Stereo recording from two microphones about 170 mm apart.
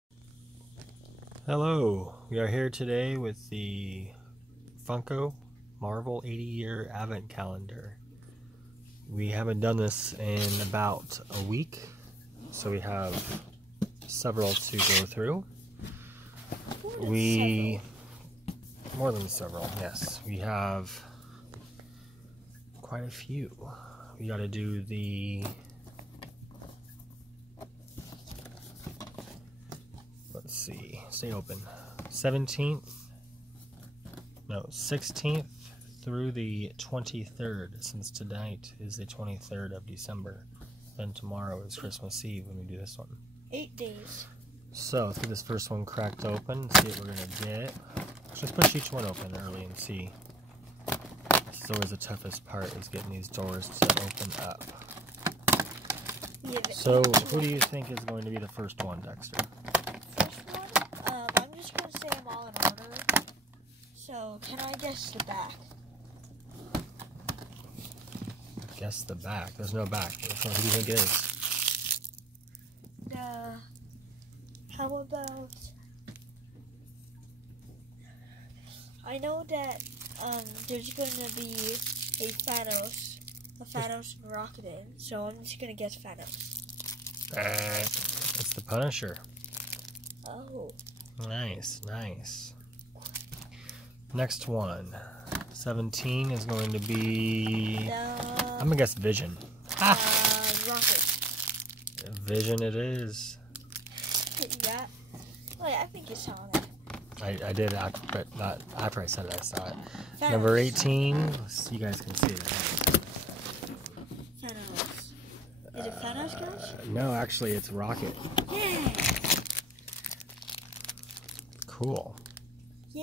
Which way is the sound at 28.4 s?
20° left (ahead or behind).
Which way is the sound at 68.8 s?
5° right (ahead or behind).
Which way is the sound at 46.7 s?
Centre (ahead or behind).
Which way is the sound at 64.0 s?
40° right (ahead or behind).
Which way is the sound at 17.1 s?
5° right (ahead or behind).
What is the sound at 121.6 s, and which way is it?
Speech, 5° left (ahead or behind).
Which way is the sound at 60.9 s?
15° right (ahead or behind).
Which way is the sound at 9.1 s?
10° right (ahead or behind).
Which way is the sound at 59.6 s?
5° right (ahead or behind).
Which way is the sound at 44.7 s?
20° right (ahead or behind).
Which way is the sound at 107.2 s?
10° right (ahead or behind).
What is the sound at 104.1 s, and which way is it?
Crumpling, 30° right (ahead or behind).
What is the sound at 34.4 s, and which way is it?
Speech, centre (ahead or behind).